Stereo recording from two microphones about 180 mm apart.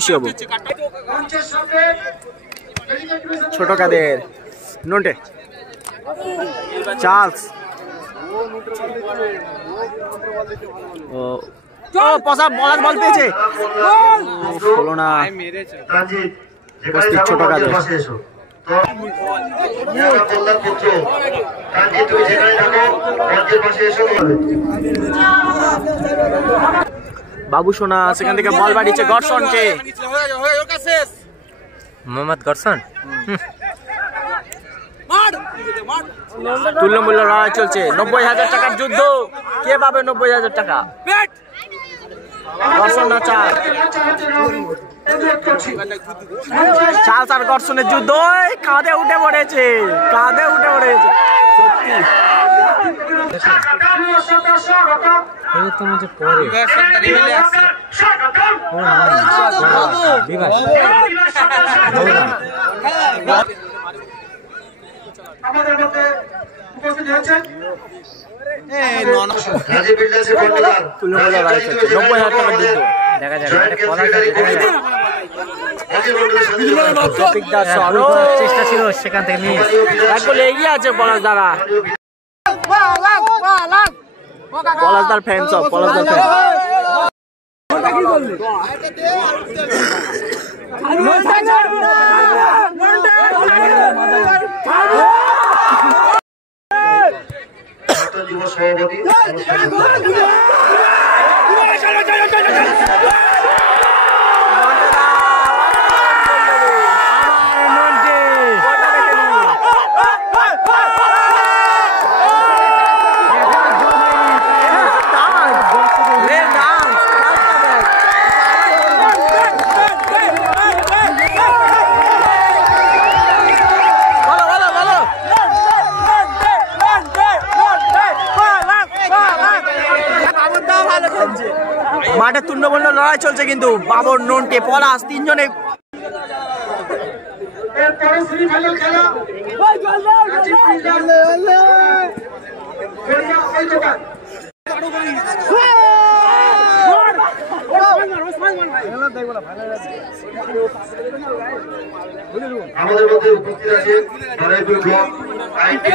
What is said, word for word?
ছোট কাদের নন্টে চার্লস ও পসা বলার বল পেয়েছে হলো না ছোট কাদের বাবু সোনা সেখান থেকে বল বাড়িয়েছে গর্ষণকে মোহাম্মদ গর্ষণ তুল্য মূল্য লড়াই চলছে নব্বই হাজার টাকার যুদ্ধ কে পাবে নব্বই হাজার টাকা গর্ষণ না চাল চাল আর গর্ষণের যুদ্ধ কাঁধে উঠে পড়েছে কাঁধে উঠে পড়েছে আমাদের মধ্যে উপস্থিত হয়েছেন চেষ্টা ছিল সেখান থেকে নিয়ে এগিয়ে আছে পলাশদারা পলাশদার ফ্যান সব পলাশদার ফ্যান যুব সভাপতি মাঠে তুল্যমূল্য লড়াই চলছে কিন্তু বাবর নন্টে পলাশ তিনজনে আমাদের মধ্যে উপস্থিত আছে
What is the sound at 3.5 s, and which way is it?
A man's voice, 5° left (ahead or behind).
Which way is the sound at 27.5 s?
5° left (ahead or behind).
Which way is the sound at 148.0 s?
70° left (ahead or behind).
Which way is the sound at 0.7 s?
65° left (ahead or behind).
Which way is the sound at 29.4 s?
35° left (ahead or behind).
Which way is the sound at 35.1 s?
40° left (ahead or behind).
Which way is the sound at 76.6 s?
45° left (ahead or behind).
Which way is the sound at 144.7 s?
90° left.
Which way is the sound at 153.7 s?
85° left.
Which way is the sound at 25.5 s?
50° left (ahead or behind).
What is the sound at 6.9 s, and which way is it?
A man's voice, 15° left (ahead or behind).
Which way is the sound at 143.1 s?
60° left (ahead or behind).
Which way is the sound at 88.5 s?
45° left (ahead or behind).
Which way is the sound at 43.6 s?
55° left (ahead or behind).